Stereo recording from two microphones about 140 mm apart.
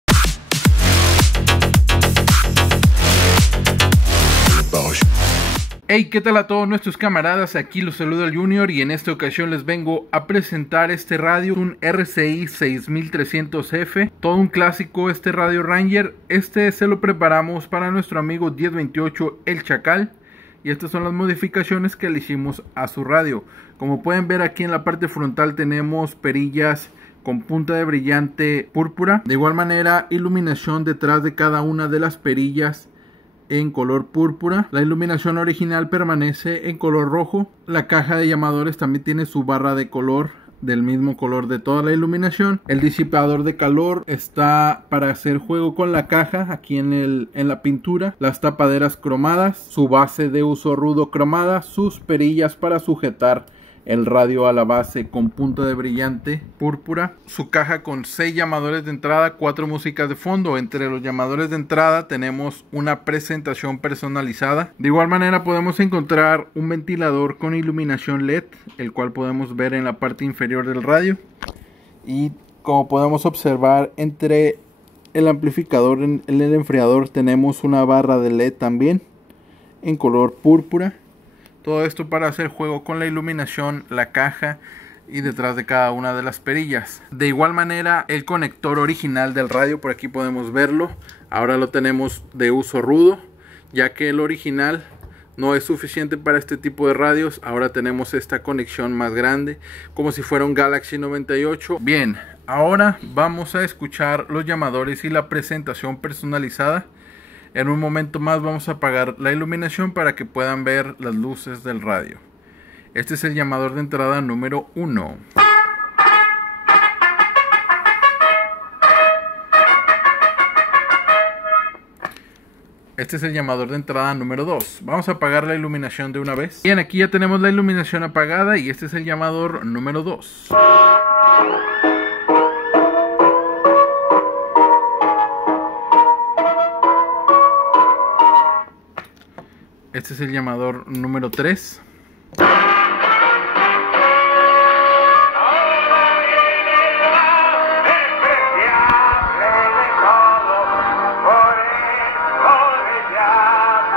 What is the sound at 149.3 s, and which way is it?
Music, 25° left (ahead or behind).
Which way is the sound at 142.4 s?
50° left (ahead or behind).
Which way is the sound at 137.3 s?
40° left (ahead or behind).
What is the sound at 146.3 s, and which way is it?
Music, 55° left (ahead or behind).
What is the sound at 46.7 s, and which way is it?
Speech, 55° right (ahead or behind).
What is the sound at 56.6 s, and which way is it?
Speech, 15° right (ahead or behind).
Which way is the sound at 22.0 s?
15° right (ahead or behind).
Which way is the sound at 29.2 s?
35° right (ahead or behind).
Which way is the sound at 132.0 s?
40° left (ahead or behind).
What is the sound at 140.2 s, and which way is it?
Speech, 10° right (ahead or behind).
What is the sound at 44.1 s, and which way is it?
Speech, 50° right (ahead or behind).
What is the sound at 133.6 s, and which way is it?
Music, 35° left (ahead or behind).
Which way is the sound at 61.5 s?
Centre (ahead or behind).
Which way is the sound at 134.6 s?
50° left (ahead or behind).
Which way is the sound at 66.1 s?
5° right (ahead or behind).